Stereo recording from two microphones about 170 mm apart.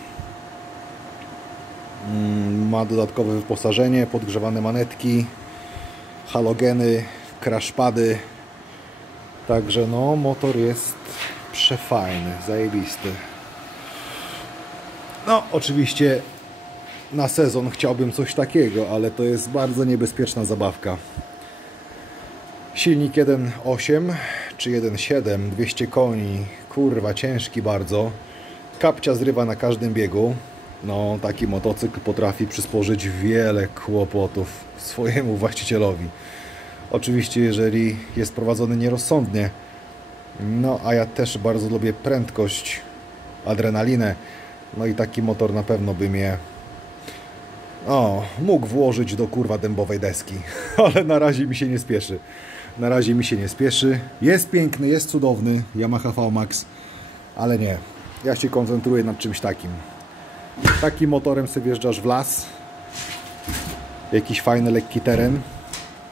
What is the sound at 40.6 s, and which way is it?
Speech, centre (ahead or behind).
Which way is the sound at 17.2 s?
Centre (ahead or behind).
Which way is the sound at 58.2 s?
15° right (ahead or behind).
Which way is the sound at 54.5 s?
15° right (ahead or behind).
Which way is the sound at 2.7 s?
Centre (ahead or behind).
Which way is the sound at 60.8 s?
10° right (ahead or behind).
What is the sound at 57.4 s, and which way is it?
Speech, 30° right (ahead or behind).